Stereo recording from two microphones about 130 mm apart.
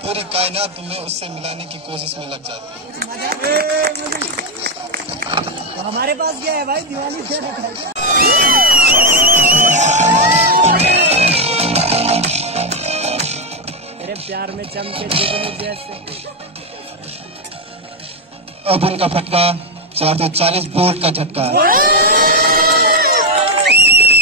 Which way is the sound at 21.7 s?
90° right.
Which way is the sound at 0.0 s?
50° right (ahead or behind).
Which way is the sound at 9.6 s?
65° right (ahead or behind).